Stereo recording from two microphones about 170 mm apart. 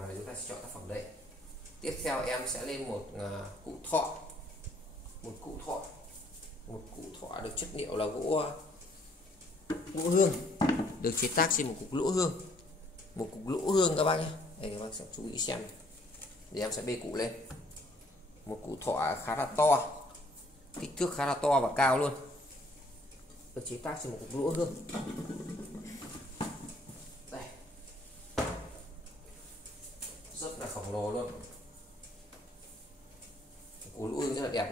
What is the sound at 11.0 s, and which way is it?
Speech, 60° left (ahead or behind).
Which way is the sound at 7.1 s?
30° left (ahead or behind).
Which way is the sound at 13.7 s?
30° left (ahead or behind).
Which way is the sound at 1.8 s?
5° left (ahead or behind).